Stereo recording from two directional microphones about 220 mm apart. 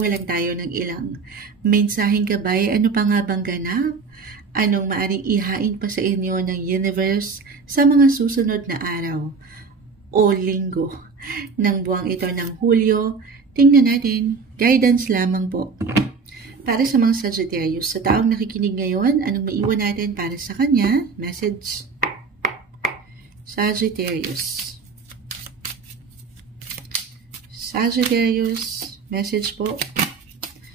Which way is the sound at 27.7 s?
45° right (ahead or behind).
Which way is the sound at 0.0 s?
40° right (ahead or behind).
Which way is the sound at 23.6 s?
40° right (ahead or behind).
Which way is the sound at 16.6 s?
40° right (ahead or behind).